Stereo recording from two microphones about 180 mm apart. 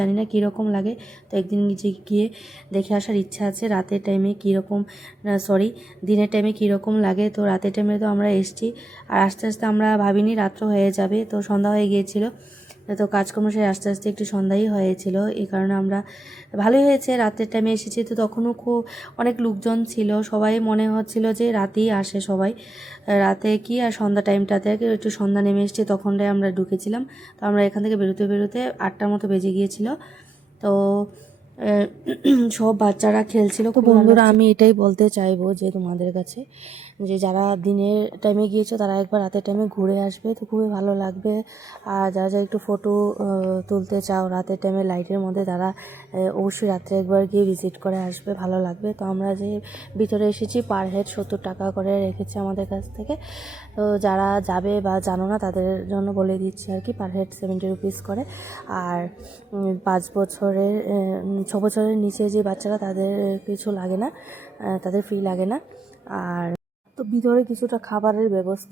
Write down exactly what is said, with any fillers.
জানি না কীরকম লাগে, তো একদিন নিচে গিয়ে দেখে আসার ইচ্ছা আছে রাতের টাইমে কীরকম, সরি দিনের টাইমে কীরকম লাগে। তো রাতের টাইমে তো আমরা এসেছি, আর আস্তে আস্তে আমরা ভাবিনি রাত্র হয়ে যাবে, তো সন্ধ্যা হয়ে গিয়েছিল। তো কাজকর্ম সে আস্তে আস্তে একটু সন্ধ্যাই হয়েছিল, এই কারণে আমরা ভালোই হয়েছে রাতের টাইমে এসেছি। তো তখনও খুব অনেক লোকজন ছিল, সবাই মনে হচ্ছিল যে রাতেই আসে সবাই, রাতে কি আর সন্ধ্যা টাইমটাতে একটু সন্ধ্যা নেমে এসেছে তখনটাই আমরা ঢুকেছিলাম। তো আমরা এখান থেকে বেরোতে বেরোতে আটটার মতো বেজে গিয়েছিল। তো সব বাচ্চারা খেলছিল। তো বন্ধুরা আমি এটাই বলতে চাইবো যে তোমাদের কাছে যে যারা দিনের টাইমে গিয়েছো তারা একবার রাতের টাইমে ঘুরে আসবে, তো খুবই ভালো লাগবে। আর যারা যারা একটু ফটো তুলতে চাও রাতের টাইমে লাইটের মধ্যে, তারা অবশ্যই রাত্রে একবার গিয়ে ভিজিট করে আসবে, ভালো লাগবে। তো আমরা যে ভিতরে এসেছি পার হেড সত্তর টাকা করে রেখেছে আমাদের কাছ থেকে। তো যারা যাবে বা জানো না তাদের জন্য বলে দিচ্ছি আর কি, পার হেড সেভেন্টি রুপিস করে। আর পাঁচ বছরের ছ বছরের নিচে যে বাচ্চারা তাদের কিছু লাগে না, তাদের ফি লাগে না। আর তো ভিতরে কিছুটা খাবারের ব্যবস্থা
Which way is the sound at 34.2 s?
60° right (ahead or behind).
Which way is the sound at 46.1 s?
15° right (ahead or behind).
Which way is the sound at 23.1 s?
Centre (ahead or behind).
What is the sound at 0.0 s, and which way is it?
A woman's voice, centre (ahead or behind).